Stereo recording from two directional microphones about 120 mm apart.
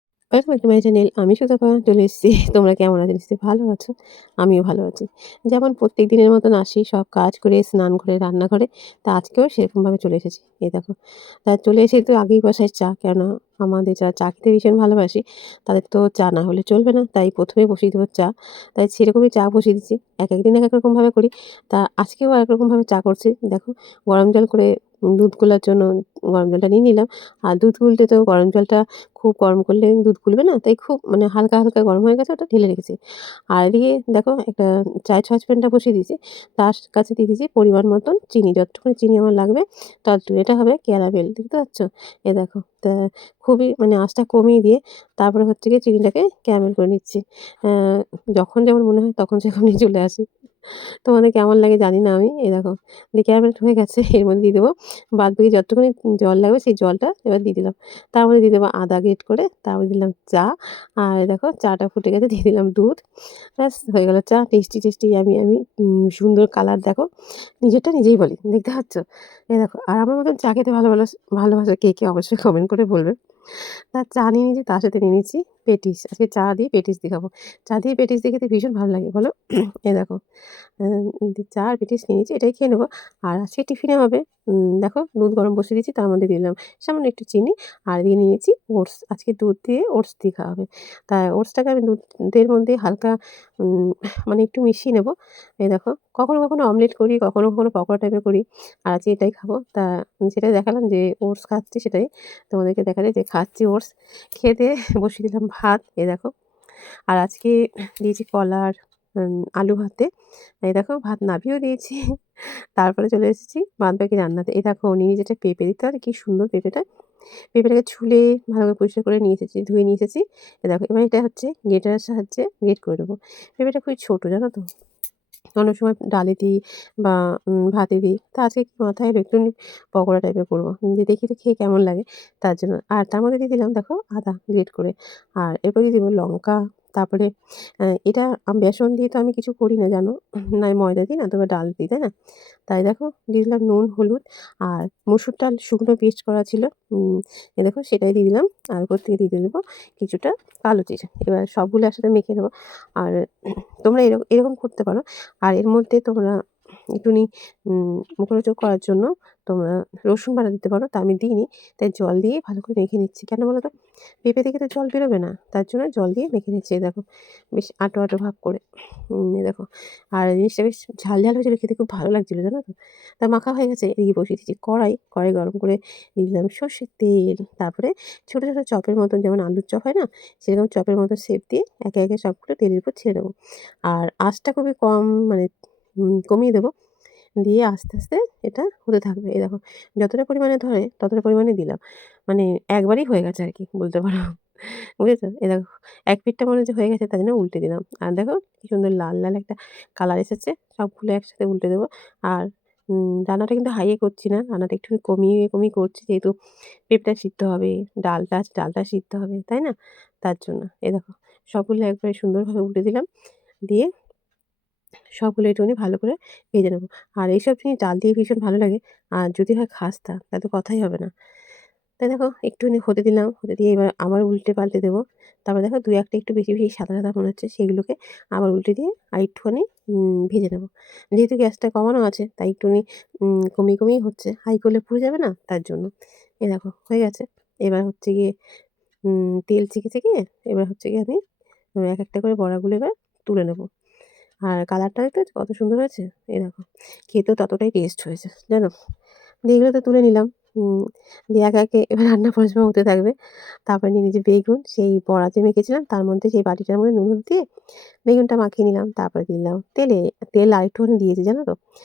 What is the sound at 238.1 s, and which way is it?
Speech, 30° left (ahead or behind).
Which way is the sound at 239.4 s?
30° left (ahead or behind).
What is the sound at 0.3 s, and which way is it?
Speech, 55° left (ahead or behind).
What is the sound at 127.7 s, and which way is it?
A woman's voice, 35° left (ahead or behind).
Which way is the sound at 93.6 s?
5° left (ahead or behind).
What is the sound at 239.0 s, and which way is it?
Speech, 20° left (ahead or behind).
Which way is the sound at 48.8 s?
45° left (ahead or behind).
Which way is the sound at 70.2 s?
55° left (ahead or behind).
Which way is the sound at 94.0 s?
25° left (ahead or behind).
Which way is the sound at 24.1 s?
45° left (ahead or behind).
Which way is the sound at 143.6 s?
25° left (ahead or behind).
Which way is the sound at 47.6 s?
60° left (ahead or behind).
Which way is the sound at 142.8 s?
30° left (ahead or behind).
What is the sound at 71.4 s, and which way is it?
A woman's voice, 45° left (ahead or behind).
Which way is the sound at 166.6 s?
25° left (ahead or behind).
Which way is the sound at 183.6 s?
40° left (ahead or behind).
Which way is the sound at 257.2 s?
30° left (ahead or behind).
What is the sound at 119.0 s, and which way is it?
A woman's voice, 30° left (ahead or behind).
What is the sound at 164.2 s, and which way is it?
Speech, 30° left (ahead or behind).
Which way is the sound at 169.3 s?
30° left (ahead or behind).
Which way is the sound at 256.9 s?
15° left (ahead or behind).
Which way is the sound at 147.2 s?
40° left (ahead or behind).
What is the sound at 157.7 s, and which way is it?
Speech, 15° left (ahead or behind).